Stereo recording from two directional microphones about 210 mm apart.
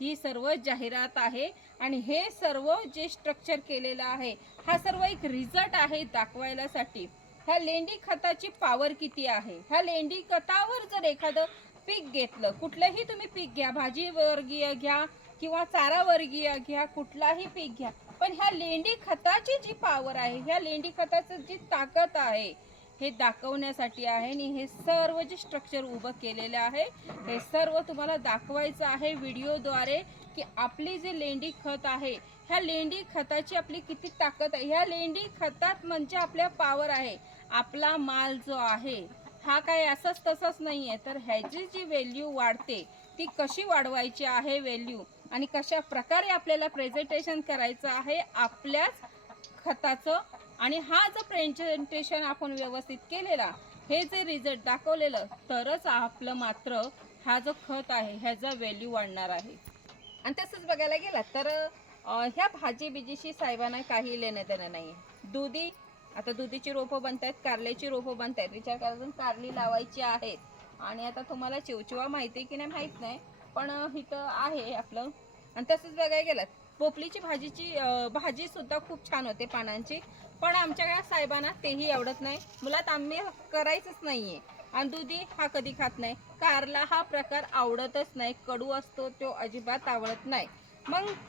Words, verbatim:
ही सर्व जाहिरात आहे आणि हे सर्व जे स्ट्रक्चर केलेलं आहे हा सर्व एक रिझल्ट आहे दाखवायलासाठी ह्या लेंडी खताची पॉवर किती आहे। ह्या लेंडी खतावर जर एखादं पीक घेतलं, कुठलंही तुम्ही पीक घ्या, भाजी वर्गीय घ्या किंवा चारा वर्गीय घ्या, कुठलाही पीक घ्या, पण ह्या लेंडी खताची जी पॉवर आहे, ह्या लेंडी खताची जी ताकद आहे हे दाखवण्यासाठी आहे आणि हे सर्व जे स्ट्रक्चर उभं केलेलं आहे हे सर्व तुम्हाला दाखवायचं आहे व्हिडिओद्वारे की आपली जी लेंडी खत आहे ह्या लेंडी खताची आपली किती ताकद आहे। ह्या लेंडी खतात म्हणजे आपल्या पॉवर आहे। आपला माल जो आहे हा काय असंच तसंच नाही आहे, तर ह्याची जी व्हॅल्यू वाढते ती कशी वाढवायची आहे व्हॅल्यू आणि कशा प्रकारे आपल्याला प्रेझेंटेशन करायचं आहे आपल्याच खताचं आणि हा जो प्रेझेंटेशन आपण व्यवस्थित केलेला हे जे रिझल्ट दाखवलेलं तरच आपलं मात्र हा जो खत आहे ह्याचा व्हॅल्यू वाढणार आहे। आणि तसंच बघायला गेला तर ह्या भाजी बिजीशी साहेबांना काही लेणं देणं नाही आहे। दुधी आता दुधीची रोपं बनत आहेत, कारल्याची रोपं बनत आहेत, विचार करा कारली लावायची आहेत आणि आता तुम्हाला चिवचिवा माहिती की नाही माहीत नाही, पण इथं आहे आपलं। आणि तसंच बघायला गेलं पोपलीची भाजीची भाजी सुद्धा खूप छान होते पानांची, पण आमच्या साहेबांना तेही आवडत नाही, मुलात आम्ही करायचंच नाहीये। आणि दुधी हा कधी खात नाही, कारला हा प्रकार आवडतच नाही, कडू असतो तो अजिबात आवडत नाही। मग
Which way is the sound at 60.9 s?
35° left (ahead or behind).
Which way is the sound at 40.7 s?
35° left (ahead or behind).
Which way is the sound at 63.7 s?
25° left (ahead or behind).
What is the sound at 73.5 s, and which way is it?
A woman's voice, 35° left (ahead or behind).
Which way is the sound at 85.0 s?
35° left (ahead or behind).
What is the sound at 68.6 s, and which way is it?
A woman's voice, 30° left (ahead or behind).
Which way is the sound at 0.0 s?
30° left (ahead or behind).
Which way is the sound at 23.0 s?
30° left (ahead or behind).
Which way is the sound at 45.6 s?
30° left (ahead or behind).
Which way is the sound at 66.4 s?
30° left (ahead or behind).